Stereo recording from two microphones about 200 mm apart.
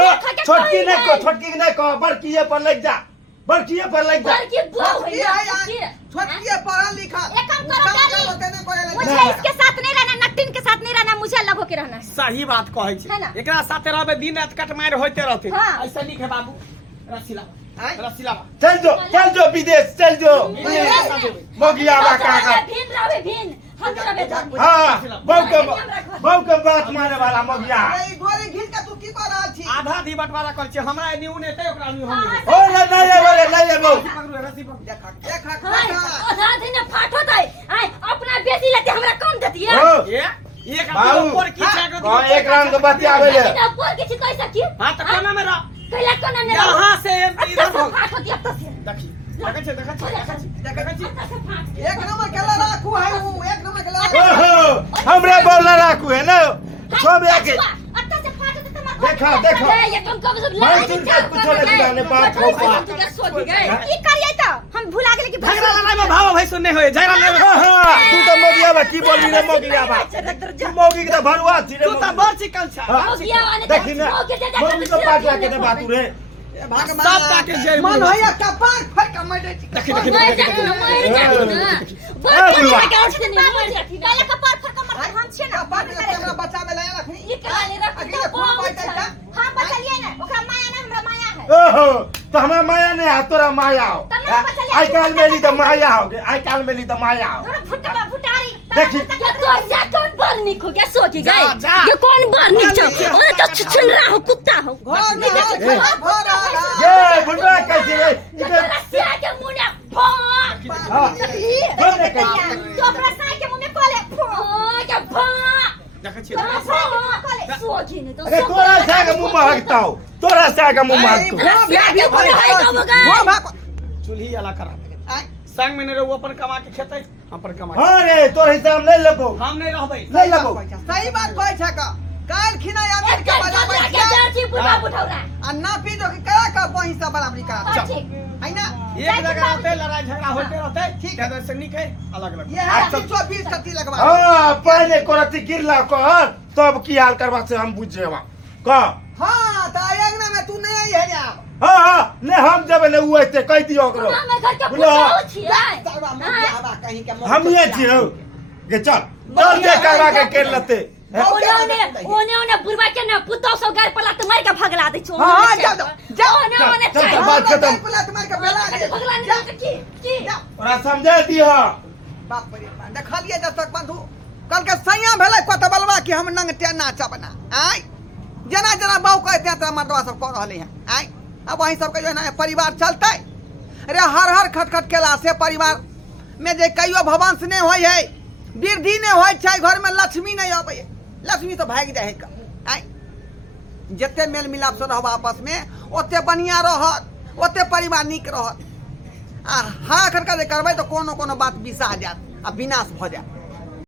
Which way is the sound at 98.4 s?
15° left (ahead or behind).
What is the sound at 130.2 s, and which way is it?
Speech, 15° left (ahead or behind).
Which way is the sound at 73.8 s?
15° left (ahead or behind).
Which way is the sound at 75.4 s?
35° left (ahead or behind).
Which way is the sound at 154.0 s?
15° left (ahead or behind).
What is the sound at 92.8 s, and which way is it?
Speech, 15° left (ahead or behind).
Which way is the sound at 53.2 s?
15° left (ahead or behind).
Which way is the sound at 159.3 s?
Centre (ahead or behind).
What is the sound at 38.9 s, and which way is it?
A man's voice, 15° left (ahead or behind).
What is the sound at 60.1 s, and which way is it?
Speech, 25° left (ahead or behind).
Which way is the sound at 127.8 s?
50° left (ahead or behind).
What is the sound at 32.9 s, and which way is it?
A man's voice, 10° left (ahead or behind).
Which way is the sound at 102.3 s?
60° left (ahead or behind).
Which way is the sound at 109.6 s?
Centre (ahead or behind).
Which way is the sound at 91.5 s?
15° left (ahead or behind).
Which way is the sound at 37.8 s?
5° left (ahead or behind).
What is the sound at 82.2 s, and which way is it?
A man's voice, 45° left (ahead or behind).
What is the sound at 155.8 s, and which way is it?
A child's voice, 30° right (ahead or behind).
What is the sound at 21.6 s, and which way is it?
Speech, centre (ahead or behind).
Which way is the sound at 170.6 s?
30° left (ahead or behind).